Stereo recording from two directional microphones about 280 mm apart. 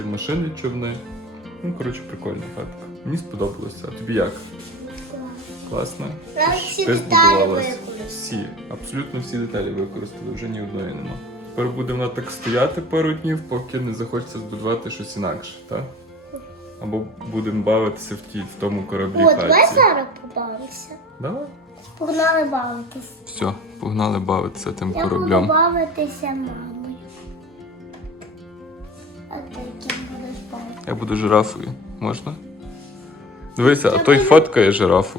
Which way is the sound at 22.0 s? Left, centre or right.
Centre.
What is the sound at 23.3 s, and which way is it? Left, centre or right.
Speech, centre.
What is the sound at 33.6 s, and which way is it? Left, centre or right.
Speech, centre.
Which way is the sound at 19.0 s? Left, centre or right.
Right.